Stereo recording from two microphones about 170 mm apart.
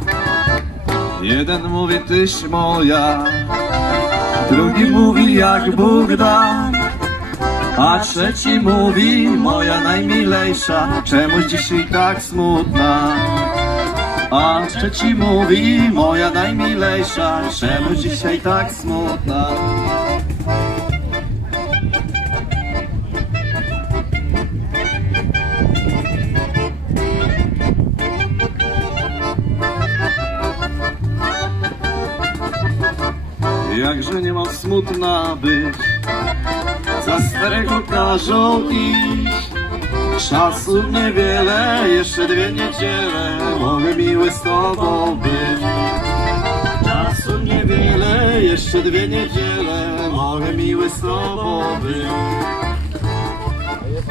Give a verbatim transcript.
Jeden mówi tyś moja, drugi mówi jak Bóg da, a trzeci mówi moja najmilejsza, czemuś dzisiaj tak smutna. A trzeci mówi moja najmilejsza, czemuś dzisiaj tak smutna. Jakże nie mam smutna być, za starego każą iść. Czasu niewiele, jeszcze dwie niedziele, mogę miły z tobą być. Czasu niewiele, jeszcze dwie niedziele, mogę miły z tobą być.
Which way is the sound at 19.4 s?
35° right (ahead or behind).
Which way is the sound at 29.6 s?
15° right (ahead or behind).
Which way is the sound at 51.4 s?
10° right (ahead or behind).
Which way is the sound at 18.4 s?
20° right (ahead or behind).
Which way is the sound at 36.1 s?
10° left (ahead or behind).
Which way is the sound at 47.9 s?
30° right (ahead or behind).